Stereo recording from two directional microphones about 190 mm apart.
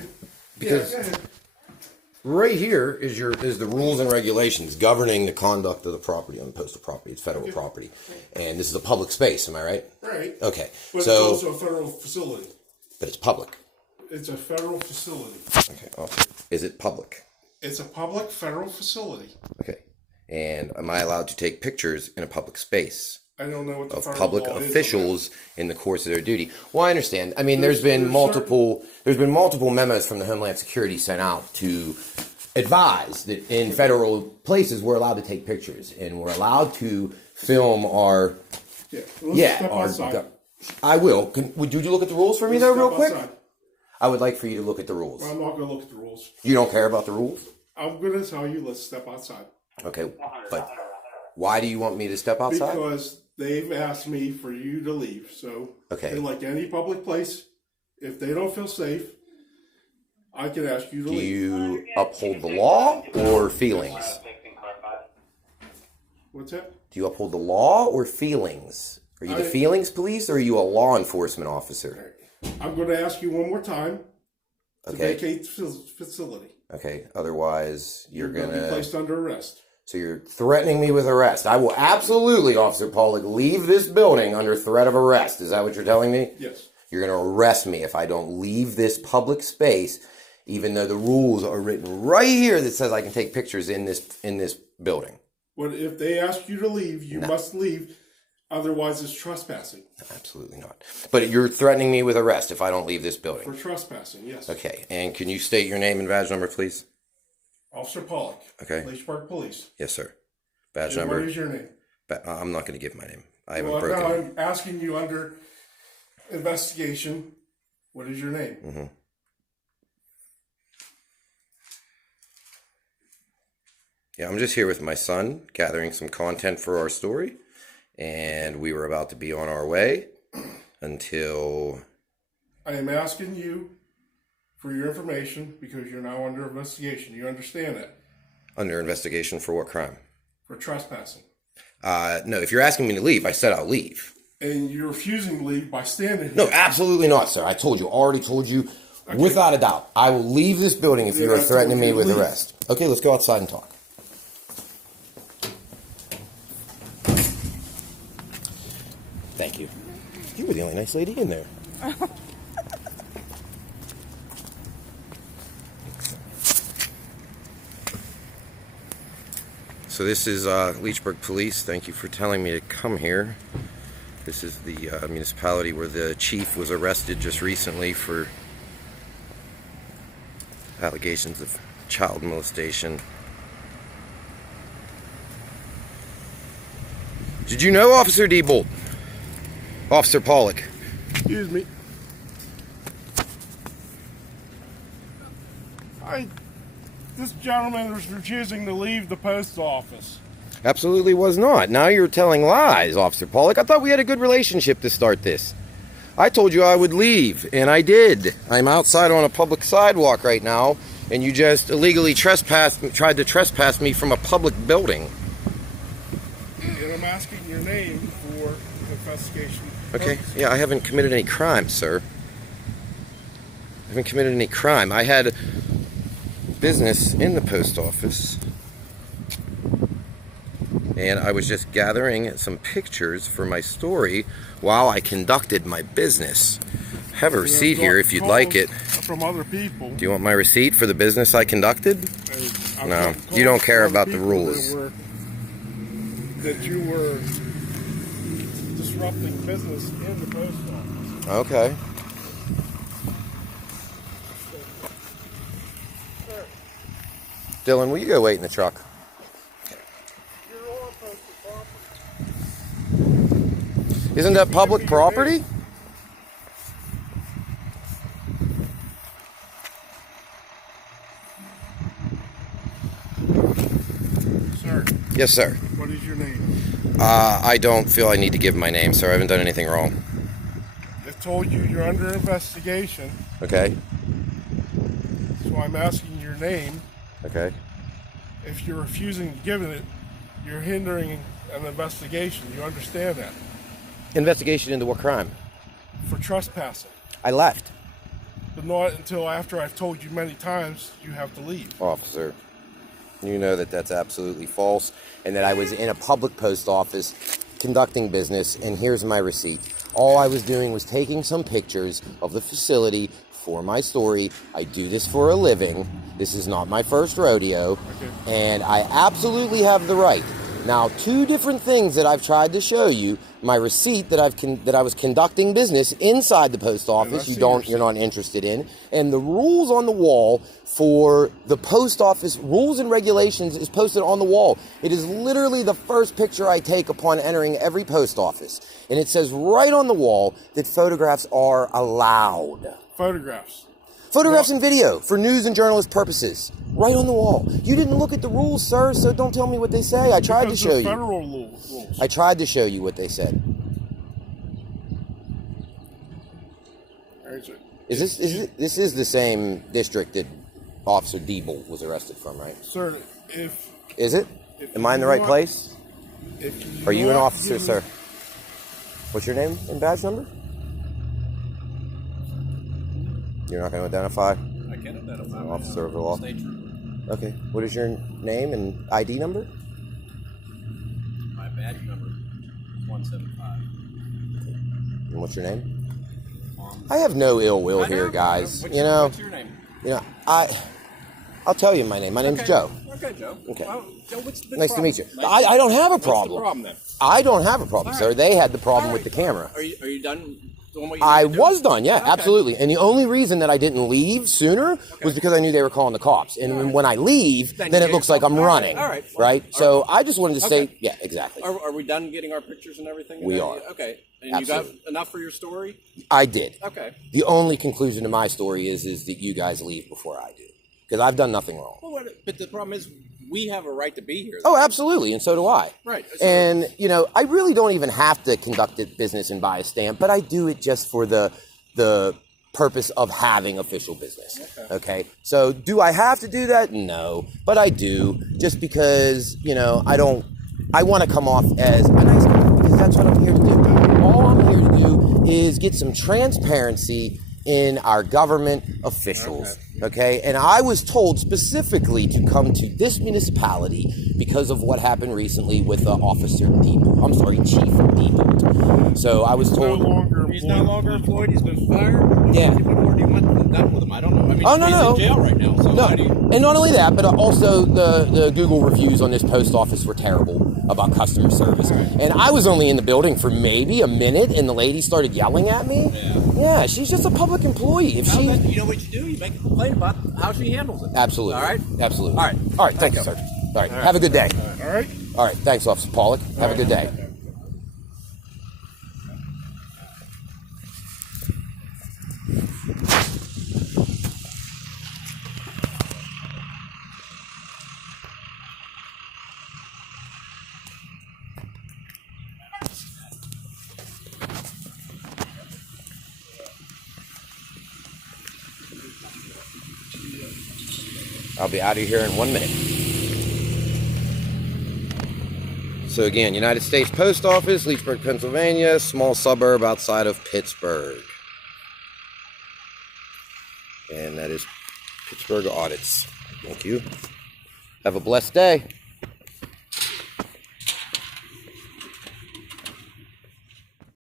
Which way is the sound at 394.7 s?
20° right (ahead or behind).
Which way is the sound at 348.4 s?
20° right (ahead or behind).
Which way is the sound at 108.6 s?
Centre (ahead or behind).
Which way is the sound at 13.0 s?
25° left (ahead or behind).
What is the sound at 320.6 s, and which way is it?
Speech, 25° right (ahead or behind).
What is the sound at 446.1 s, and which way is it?
Speech, 20° right (ahead or behind).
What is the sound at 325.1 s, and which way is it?
Speech, 25° right (ahead or behind).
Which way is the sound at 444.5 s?
25° right (ahead or behind).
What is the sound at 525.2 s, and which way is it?
Speech, 15° left (ahead or behind).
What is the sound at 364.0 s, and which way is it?
Speech, 20° right (ahead or behind).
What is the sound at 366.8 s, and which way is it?
Speech, 10° right (ahead or behind).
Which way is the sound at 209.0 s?
10° left (ahead or behind).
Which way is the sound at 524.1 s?
Centre (ahead or behind).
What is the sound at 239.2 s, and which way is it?
Speech, 10° right (ahead or behind).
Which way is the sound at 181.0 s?
5° left (ahead or behind).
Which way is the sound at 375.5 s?
10° right (ahead or behind).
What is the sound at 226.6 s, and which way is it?
Speech, 10° left (ahead or behind).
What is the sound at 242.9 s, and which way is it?
Speech, 5° right (ahead or behind).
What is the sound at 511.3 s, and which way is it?
Speech, 5° left (ahead or behind).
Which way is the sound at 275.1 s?
5° left (ahead or behind).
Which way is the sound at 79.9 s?
15° right (ahead or behind).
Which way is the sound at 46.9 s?
10° right (ahead or behind).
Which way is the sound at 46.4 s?
20° right (ahead or behind).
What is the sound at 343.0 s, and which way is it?
Speech, centre (ahead or behind).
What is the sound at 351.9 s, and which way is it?
Speech, 20° right (ahead or behind).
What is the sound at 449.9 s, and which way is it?
Speech, 15° right (ahead or behind).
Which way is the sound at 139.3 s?
Centre (ahead or behind).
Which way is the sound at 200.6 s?
5° left (ahead or behind).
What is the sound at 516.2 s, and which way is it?
Speech, 25° left (ahead or behind).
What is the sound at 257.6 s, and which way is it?
Speech, 5° right (ahead or behind).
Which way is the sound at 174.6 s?
5° left (ahead or behind).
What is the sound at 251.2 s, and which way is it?
Speech, centre (ahead or behind).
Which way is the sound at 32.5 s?
20° right (ahead or behind).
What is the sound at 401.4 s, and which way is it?
Speech, 30° right (ahead or behind).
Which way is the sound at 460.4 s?
40° right (ahead or behind).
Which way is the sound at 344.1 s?
20° right (ahead or behind).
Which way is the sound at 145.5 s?
25° left (ahead or behind).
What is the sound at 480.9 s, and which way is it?
Speech, 25° right (ahead or behind).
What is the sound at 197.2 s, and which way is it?
A man's voice, 10° left (ahead or behind).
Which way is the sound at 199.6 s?
25° left (ahead or behind).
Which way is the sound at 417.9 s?
25° right (ahead or behind).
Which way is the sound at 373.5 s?
15° right (ahead or behind).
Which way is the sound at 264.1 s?
5° right (ahead or behind).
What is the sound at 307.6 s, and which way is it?
Speech, 25° right (ahead or behind).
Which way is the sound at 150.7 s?
15° right (ahead or behind).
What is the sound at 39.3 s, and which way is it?
Speech, 15° right (ahead or behind).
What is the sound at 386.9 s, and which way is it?
Speech, 20° right (ahead or behind).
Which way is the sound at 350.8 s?
Centre (ahead or behind).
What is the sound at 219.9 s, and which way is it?
Speech, 5° left (ahead or behind).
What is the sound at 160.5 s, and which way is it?
Speech, 45° left (ahead or behind).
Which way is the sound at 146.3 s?
Centre (ahead or behind).